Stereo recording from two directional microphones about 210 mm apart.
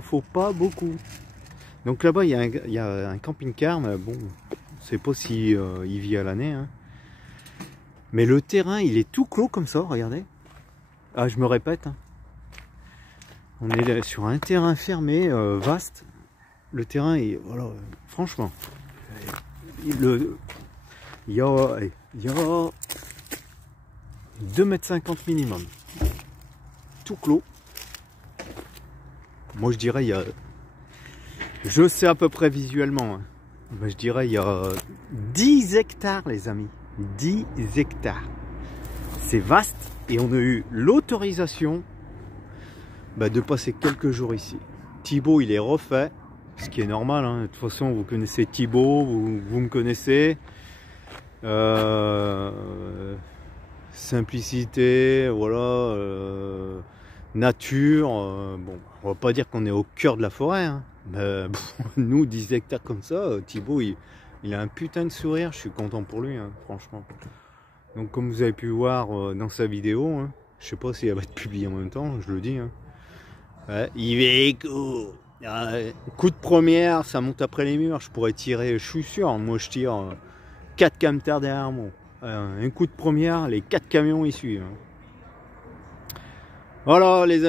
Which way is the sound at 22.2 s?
10° left (ahead or behind).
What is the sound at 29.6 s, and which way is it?
Speech, 5° left (ahead or behind).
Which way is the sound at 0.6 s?
45° right (ahead or behind).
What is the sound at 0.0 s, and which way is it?
Speech, 10° left (ahead or behind).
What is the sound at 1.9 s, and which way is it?
Speech, 5° left (ahead or behind).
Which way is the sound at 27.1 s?
5° left (ahead or behind).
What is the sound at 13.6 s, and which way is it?
Speech, 5° left (ahead or behind).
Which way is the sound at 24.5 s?
10° left (ahead or behind).